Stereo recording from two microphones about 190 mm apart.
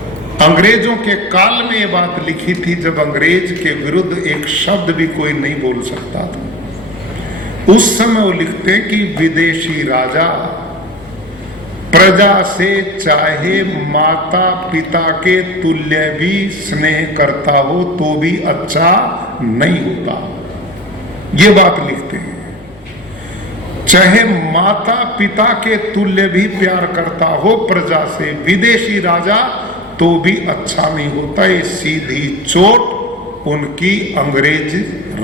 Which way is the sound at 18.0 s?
45° right (ahead or behind).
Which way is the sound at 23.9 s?
50° right (ahead or behind).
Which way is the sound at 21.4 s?
45° right (ahead or behind).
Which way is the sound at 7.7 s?
45° right (ahead or behind).